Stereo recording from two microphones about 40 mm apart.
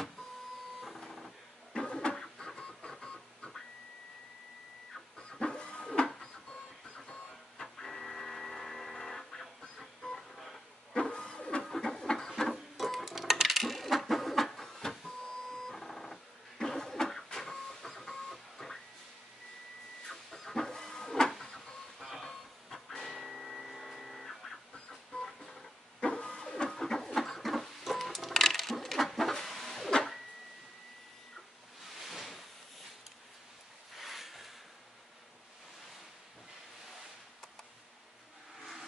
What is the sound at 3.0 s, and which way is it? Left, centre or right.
Printer, centre.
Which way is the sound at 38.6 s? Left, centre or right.
Centre.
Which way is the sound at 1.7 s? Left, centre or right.
Centre.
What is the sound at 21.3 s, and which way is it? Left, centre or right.
Printer, centre.